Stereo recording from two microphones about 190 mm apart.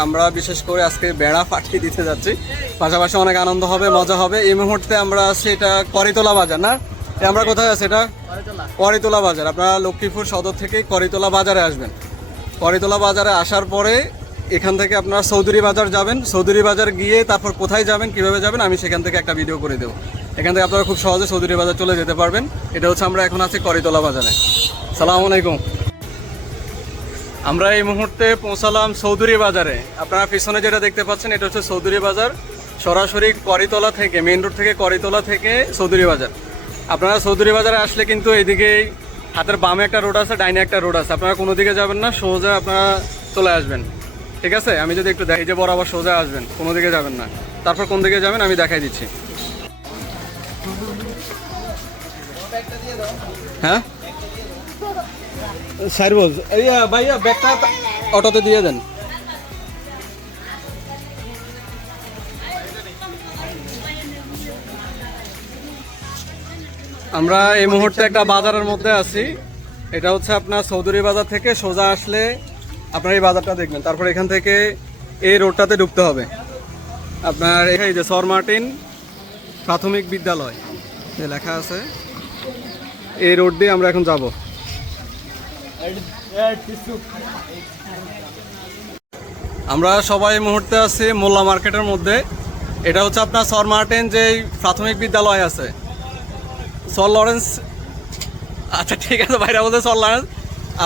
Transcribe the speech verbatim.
আমরা বিশেষ করে আজকে বেড়া পাঠিয়ে দিতে যাচ্ছি, পাশাপাশি অনেক আনন্দ হবে, মজা হবে। এই মুহূর্তে আমরা আছি এটা করিতলা বাজার না, আমরা কোথায় আছি? এটা করিতলা বাজার। আপনারা লক্ষ্মীপুর সদর থেকে করিতলা বাজারে আসবেন। করিতলা বাজারে আসার পরে এখান থেকে আপনারা চৌধুরী বাজার যাবেন। চৌধুরী বাজার গিয়ে তারপর কোথায় যাবেন, কিভাবে যাবেন আমি সেখান থেকে একটা ভিডিও করে দেবো। এখান থেকে আপনারা খুব সহজে চৌধুরী বাজার চলে যেতে পারবেন। এটা হচ্ছে আমরা এখন আছি করিতলা বাজারে। সালামু আলাইকুম। আমরা এই মুহূর্তে পৌঁছালাম চৌধুরী বাজারে। আপনারা পিছনে যেটা দেখতে পাচ্ছেন এটা হচ্ছে চৌধুরী বাজার, সরাসরি করিতলা থেকে, মেইন রোড থেকে করিতলা থেকে চৌধুরী বাজার। আপনারা চৌধুরী বাজারে আসলে কিন্তু এদিকেই হাতের বামে একটা রোড আছে, ডাইনে একটা রোড আছে। আপনারা কোনো দিকে যাবেন না, সোজা আপনারা চলে আসবেন, ঠিক আছে? আমি যদি একটু দেখি যে বরাবর সোজা আসবেন, কোনো দিকে যাবেন না। তারপর কোন দিকে যাবেন আমি দেখাই দিচ্ছি। হ্যাঁ সাইরবোজ এই ভাইয়া ব্যাগটা অটোতে দিয়ে দেন। আমরা এই মুহূর্তে একটা বাজারের মধ্যে আছি। এটা হচ্ছে আপনার চৌধুরী বাজার থেকে সোজা আসলে আপনার এই বাজারটা দেখবেন। তারপর এখান থেকে এই রোডটাতে ঢুকতে হবে। আপনার এই যে সর মার্টিন প্রাথমিক বিদ্যালয় যে লেখা আছে, এই রোড দিয়ে আমরা এখন যাব। আমরা সবাই এই মুহূর্তে আছি মোল্লা মার্কেটের মধ্যে। এটা হচ্ছে আপনার সর মার্টিন যে প্রাথমিক বিদ্যালয় আছে, সর লরেন্স। আচ্ছা ঠিক আছে, ভাইরা বলতে সর লরেন্স।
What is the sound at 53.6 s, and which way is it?
Speech, 25° left (ahead or behind).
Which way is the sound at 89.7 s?
Centre (ahead or behind).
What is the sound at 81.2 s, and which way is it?
Speech, 10° left (ahead or behind).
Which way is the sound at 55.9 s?
45° left (ahead or behind).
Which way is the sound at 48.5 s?
10° right (ahead or behind).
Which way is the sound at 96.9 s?
5° right (ahead or behind).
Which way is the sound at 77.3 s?
15° left (ahead or behind).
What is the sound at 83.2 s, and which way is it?
Speech, 15° left (ahead or behind).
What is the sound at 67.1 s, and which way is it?
Speech, 5° left (ahead or behind).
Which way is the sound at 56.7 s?
25° left (ahead or behind).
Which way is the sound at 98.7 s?
Centre (ahead or behind).